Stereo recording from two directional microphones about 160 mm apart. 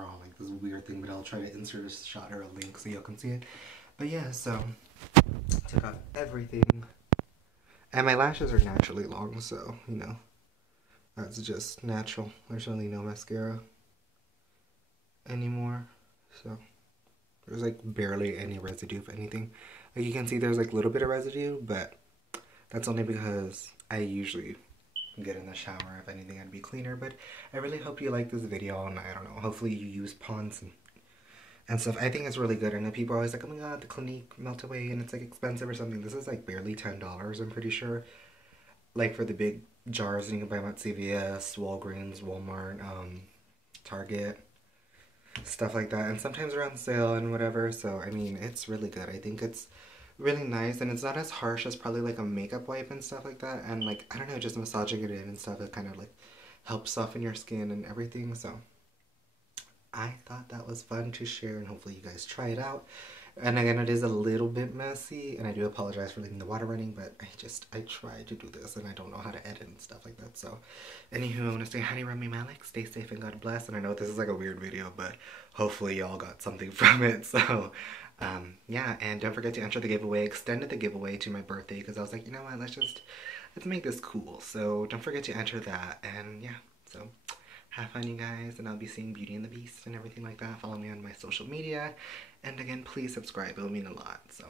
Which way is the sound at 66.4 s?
25° right (ahead or behind).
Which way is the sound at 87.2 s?
5° right (ahead or behind).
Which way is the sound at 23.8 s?
5° right (ahead or behind).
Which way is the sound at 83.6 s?
Centre (ahead or behind).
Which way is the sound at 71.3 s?
15° right (ahead or behind).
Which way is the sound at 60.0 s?
10° right (ahead or behind).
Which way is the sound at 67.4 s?
10° right (ahead or behind).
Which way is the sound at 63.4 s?
10° right (ahead or behind).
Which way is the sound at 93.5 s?
25° right (ahead or behind).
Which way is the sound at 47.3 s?
15° right (ahead or behind).